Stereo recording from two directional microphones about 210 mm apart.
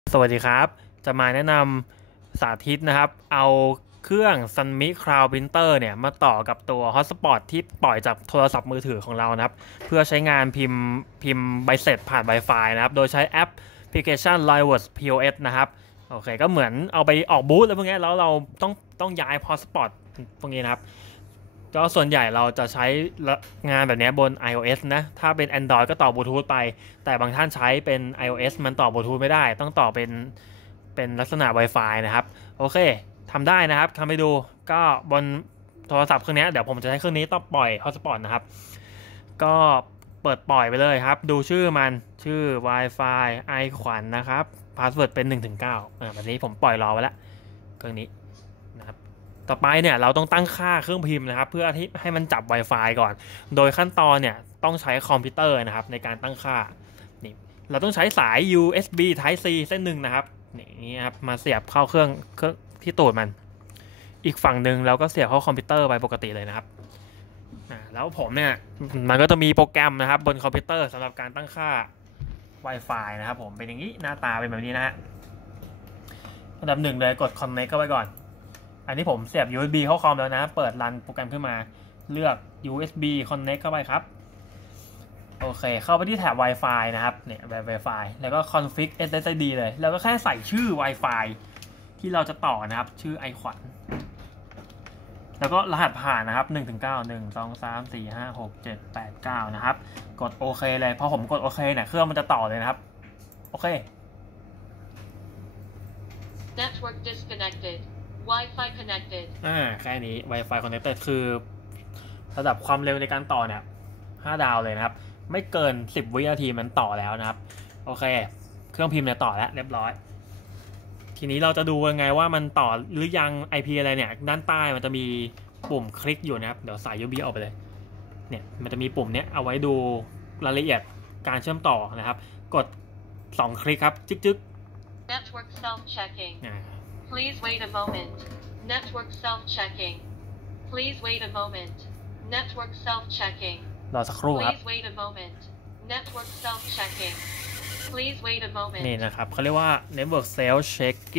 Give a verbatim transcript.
สวัสดีครับจะมาแนะนำสาธิตนะครับเอาเครื่อง Sunmi Cloud Printer เนี่ยมาต่อกับตัว Hotspot ที่ปล่อยจากโทรศัพท์มือถือของเรานะครับเพื่อใช้งานพิมพ์พิมพ์ใบเสร็จผ่าน Wi-Fi นะครับโดยใช้แอปพลิเคชัน Liveworks พี โอ เอส นะครับโอเคก็เหมือนเอาไปออกบูธแล้วพวกนี้แล้วเราต้องต้องย้าย Hotspot พวกนี้นะครับก็ส่วนใหญ่เราจะใช้งานแบบนี้บน iOS นะถ้าเป็น Android ก็ต่อบลูทูธไปแต่บางท่านใช้เป็น iOS มันต่อบลูทูธไม่ได้ต้องต่อเป็นเป็นลักษณะ Wi-Fi นะครับโอเคทำได้นะครับทำให้ดูก็บนโทรศัพท์เครื่องนี้เดี๋ยวผมจะใช้เครื่องนี้ต้องปล่อย Hotspot นะครับก็เปิดปล่อยไปเลยครับดูชื่อมันชื่อ Wi-Fi ไอขวัญ นะครับพาสเวิร์ดเป็น หนึ่งถึงเก้า อ่าแบบนี้ผมปล่อยรอไว้แล้วเครื่องนี้นะครับต่อไปเนี่ยเราต้องตั้งค่าเครื่องพิมพ์นะครับเพื่อที่ให้มันจับ Wi-Fi ก่อนโดยขั้นตอนเนี่ยต้องใช้คอมพิวเตอร์นะครับในการตั้งค่านี่เราต้องใช้สาย ยู เอส บี Type C เส้นหนึ่งนะครับนี่ครับมาเสียบเข้าเครื่องเครื่องที่ตูดมันอีกฝั่งหนึ่งเราก็เสียบเข้าคอมพิวเตอร์ไปปกติเลยนะครับแล้วผมเนี่ยมันก็จะมีโปรแกรมนะครับบนคอมพิวเตอร์สำหรับการตั้งค่า Wi-Fi นะครับผมเป็นอย่างนี้หน้าตาเป็นแบบนี้นะฮะอันดับหนึ่งเลยกด Connect เข้าไปก่อนอันนี้ผมเสียบ ยู เอส บี เข้าคอมแล้วนะเปิดรันโปรแกรมขึ้นมาเลือก ยู เอส บี Connect เข้าไปครับโอเคเข้าไปที่แถบ Wi-Fi นะครับเนี่ยแบบ Wi-Fi แล้วก็ Config เอส เอส ไอ ดี เลยแล้วก็แค่ใส่ชื่อ Wi-Fi ที่เราจะต่อนะครับชื่อไอขวัญแล้วก็รหัสผ่านนะครับหนึ่งถึงเก้า หนึ่ง สอง สาม สี่ ห้า หก เจ็ด แปด เก้านะครับกดโอเคเลยพอผมกดโอเคเนี่ยเครื่องมันจะต่อเลยนะครับโอเค Network disconnected Wi-Fi connected อ่าแค่นี้ Wi-Fi connected คือระดับความเร็วในการต่อเนี่ยห้าดาวเลยนะครับไม่เกินสิบวินาทีมันต่อแล้วนะครับโอเคเครื่องพิมพ์เนี่ยต่อแล้วเรียบร้อยทีนี้เราจะดูยังไงว่ามันต่อหรือยัง ไอ พี อะไรเนี่ยด้านใต้มันจะมีปุ่มคลิกอยู่นะครับเดี๋ยวสาย ยู บี ออกไปเลยเนี่ยมันจะมีปุ่มเนี้ยเอาไว้ดูรายละเอียดการเชื่อมต่อนะครับกดสองคลิกครับจึ๊กจึ๊ก Network self checking Please wait a moment Network self checking Please wait a moment Network self checking รอสักครู่ครับ Please wait a moment Network self checking Please wait a moment นี่นะครับเขาเรียกว่า Network self checking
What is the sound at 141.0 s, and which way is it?
A woman's voice, 10° left (ahead or behind).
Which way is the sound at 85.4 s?
20° left (ahead or behind).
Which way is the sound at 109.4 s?
40° left (ahead or behind).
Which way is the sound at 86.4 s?
15° left (ahead or behind).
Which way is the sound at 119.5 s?
50° left (ahead or behind).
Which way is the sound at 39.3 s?
50° left (ahead or behind).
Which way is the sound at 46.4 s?
50° left (ahead or behind).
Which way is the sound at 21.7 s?
35° left (ahead or behind).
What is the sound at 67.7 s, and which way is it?
Speech, 45° left (ahead or behind).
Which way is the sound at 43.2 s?
45° left (ahead or behind).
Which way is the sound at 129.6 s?
30° left (ahead or behind).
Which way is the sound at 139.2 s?
10° left (ahead or behind).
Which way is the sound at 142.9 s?
5° left (ahead or behind).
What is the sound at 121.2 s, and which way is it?
Speech, 40° left (ahead or behind).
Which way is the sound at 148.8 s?
35° left (ahead or behind).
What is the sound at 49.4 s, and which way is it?
Speech, 50° left (ahead or behind).